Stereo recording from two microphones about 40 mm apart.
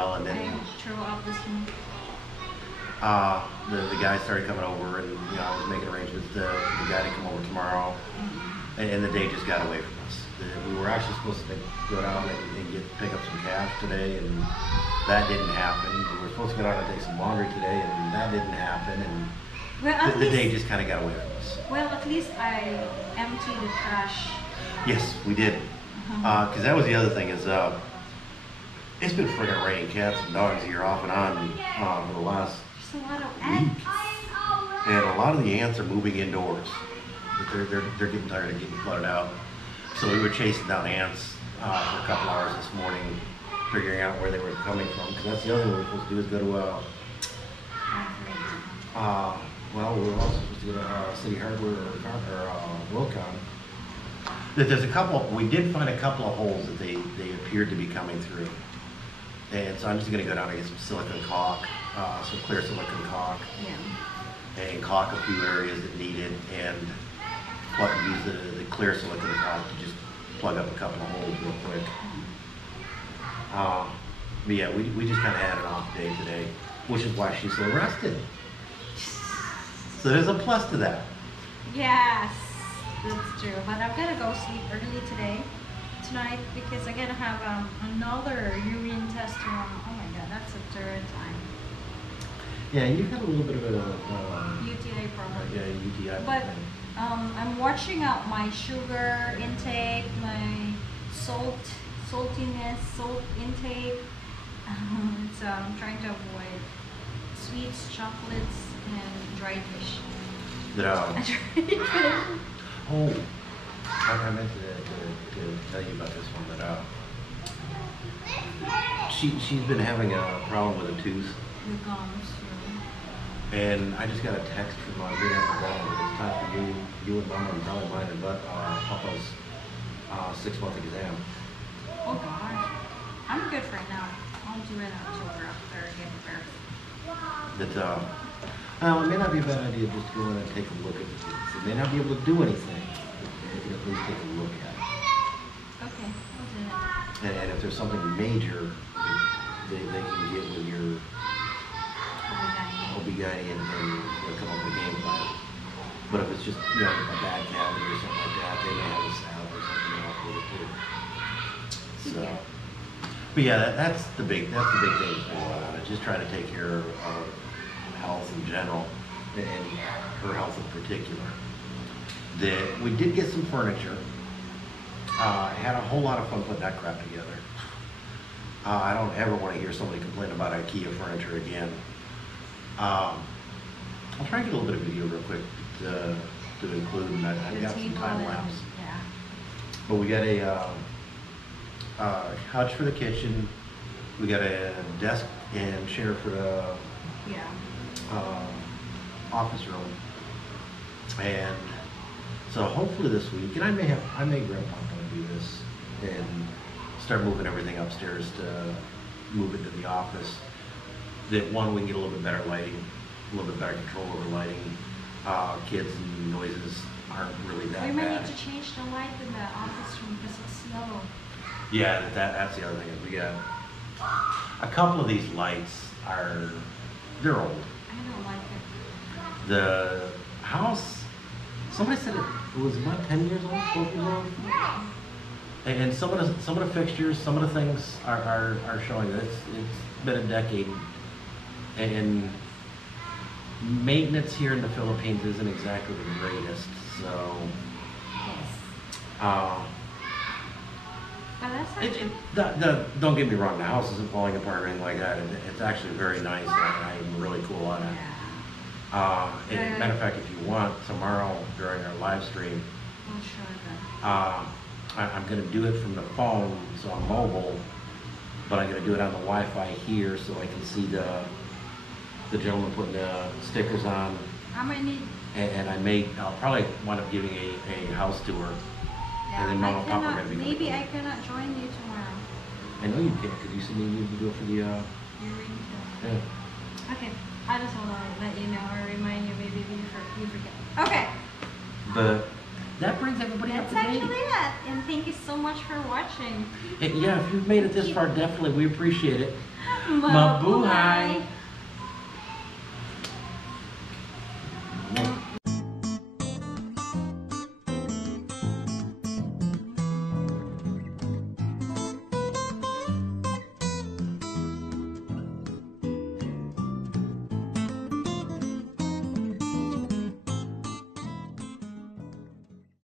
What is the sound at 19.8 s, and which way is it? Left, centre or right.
Speech, centre.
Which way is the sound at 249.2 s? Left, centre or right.
Left.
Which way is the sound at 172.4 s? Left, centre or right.
Left.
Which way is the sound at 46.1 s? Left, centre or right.
Left.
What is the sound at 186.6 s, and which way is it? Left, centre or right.
Speech, left.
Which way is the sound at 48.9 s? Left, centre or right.
Centre.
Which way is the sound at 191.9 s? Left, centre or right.
Left.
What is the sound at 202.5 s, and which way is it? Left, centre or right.
Speech, left.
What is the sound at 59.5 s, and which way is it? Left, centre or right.
Speech, centre.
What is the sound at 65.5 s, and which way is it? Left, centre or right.
Speech, left.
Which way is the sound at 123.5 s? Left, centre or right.
Left.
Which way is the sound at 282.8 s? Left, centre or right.
Left.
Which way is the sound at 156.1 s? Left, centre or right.
Left.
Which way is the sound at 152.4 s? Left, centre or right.
Left.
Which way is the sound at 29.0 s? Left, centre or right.
Left.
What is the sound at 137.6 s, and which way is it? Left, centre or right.
Speech, left.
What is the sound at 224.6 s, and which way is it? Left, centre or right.
A man's voice, left.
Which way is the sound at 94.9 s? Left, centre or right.
Left.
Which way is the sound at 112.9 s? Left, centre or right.
Left.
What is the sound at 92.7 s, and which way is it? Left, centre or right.
Speech, centre.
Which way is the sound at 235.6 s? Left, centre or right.
Left.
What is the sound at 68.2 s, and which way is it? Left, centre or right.
Speech, left.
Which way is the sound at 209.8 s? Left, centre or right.
Centre.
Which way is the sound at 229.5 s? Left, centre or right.
Left.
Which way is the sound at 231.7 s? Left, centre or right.
Left.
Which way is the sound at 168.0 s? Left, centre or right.
Left.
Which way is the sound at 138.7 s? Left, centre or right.
Left.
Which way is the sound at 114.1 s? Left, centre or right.
Left.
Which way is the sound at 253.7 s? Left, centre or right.
Left.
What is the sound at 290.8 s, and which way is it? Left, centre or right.
Speech, centre.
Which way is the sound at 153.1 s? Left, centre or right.
Left.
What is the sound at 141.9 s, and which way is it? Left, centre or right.
Speech, left.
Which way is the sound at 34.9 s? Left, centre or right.
Left.